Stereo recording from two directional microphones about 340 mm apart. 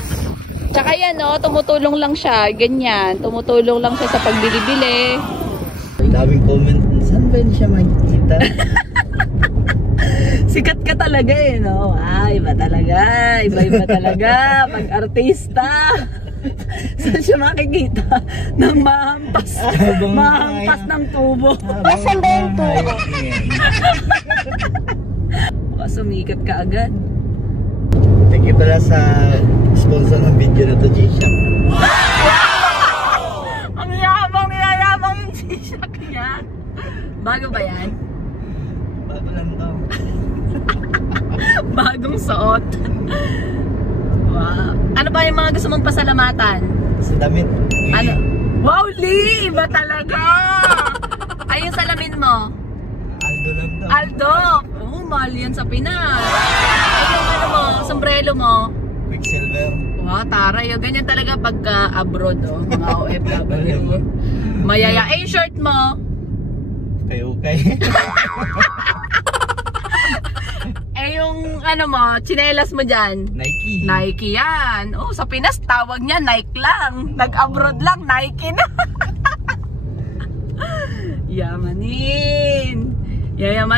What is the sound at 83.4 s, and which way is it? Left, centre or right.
A woman's voice, centre.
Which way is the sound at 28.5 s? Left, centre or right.
Centre.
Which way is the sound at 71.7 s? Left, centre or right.
Centre.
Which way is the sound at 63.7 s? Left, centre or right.
Right.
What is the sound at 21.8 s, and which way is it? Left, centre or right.
Speech, centre.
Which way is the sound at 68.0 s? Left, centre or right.
Centre.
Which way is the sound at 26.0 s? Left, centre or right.
Centre.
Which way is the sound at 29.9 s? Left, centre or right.
Right.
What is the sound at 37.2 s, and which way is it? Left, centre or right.
A man's voice, centre.